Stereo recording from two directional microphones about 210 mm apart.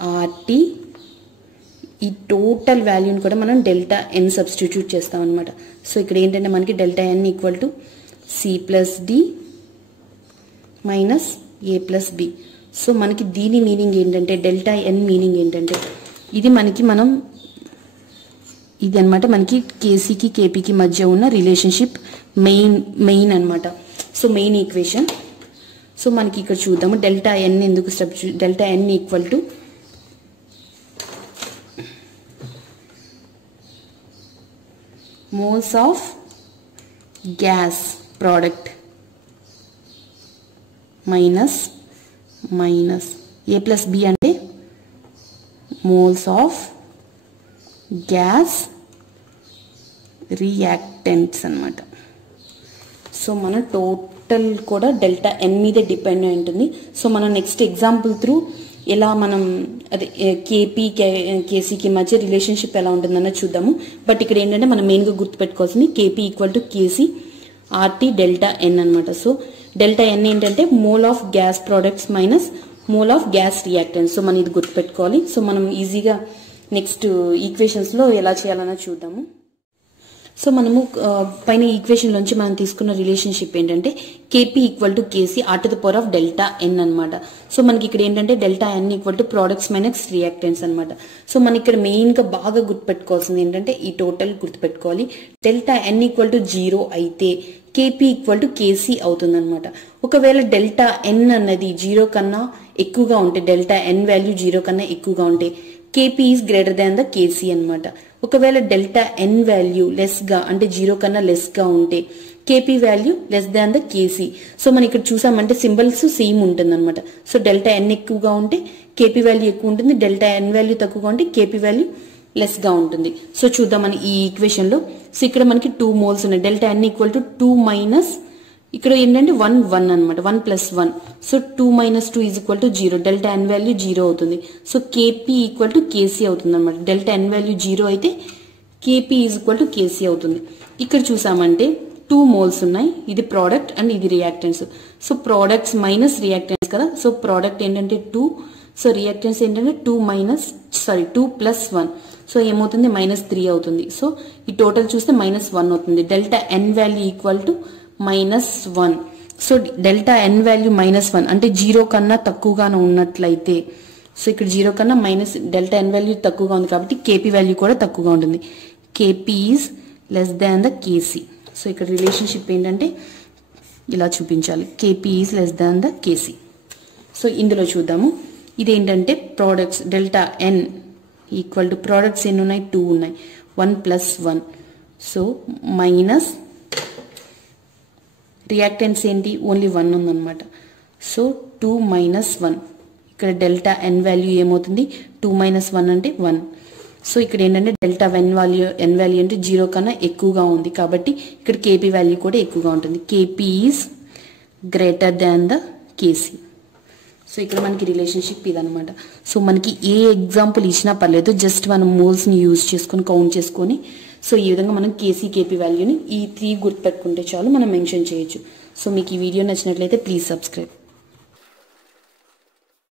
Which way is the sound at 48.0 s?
50° right (ahead or behind).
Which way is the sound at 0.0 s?
40° right (ahead or behind).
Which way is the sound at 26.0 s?
40° right (ahead or behind).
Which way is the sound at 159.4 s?
45° right (ahead or behind).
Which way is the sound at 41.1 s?
55° right (ahead or behind).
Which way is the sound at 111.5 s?
35° right (ahead or behind).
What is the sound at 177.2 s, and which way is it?
A woman's voice, 30° right (ahead or behind).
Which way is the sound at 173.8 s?
50° right (ahead or behind).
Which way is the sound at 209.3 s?
50° right (ahead or behind).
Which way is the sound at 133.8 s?
25° right (ahead or behind).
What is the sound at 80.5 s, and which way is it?
A woman's voice, 25° right (ahead or behind).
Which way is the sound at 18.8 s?
55° right (ahead or behind).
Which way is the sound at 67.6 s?
25° right (ahead or behind).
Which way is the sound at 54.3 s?
15° right (ahead or behind).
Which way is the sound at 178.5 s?
45° right (ahead or behind).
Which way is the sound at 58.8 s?
25° right (ahead or behind).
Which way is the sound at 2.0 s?
40° right (ahead or behind).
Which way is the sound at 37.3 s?
55° right (ahead or behind).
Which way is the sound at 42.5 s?
55° right (ahead or behind).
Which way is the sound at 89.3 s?
25° right (ahead or behind).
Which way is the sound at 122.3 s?
25° right (ahead or behind).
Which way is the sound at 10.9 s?
40° right (ahead or behind).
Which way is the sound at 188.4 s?
40° right (ahead or behind).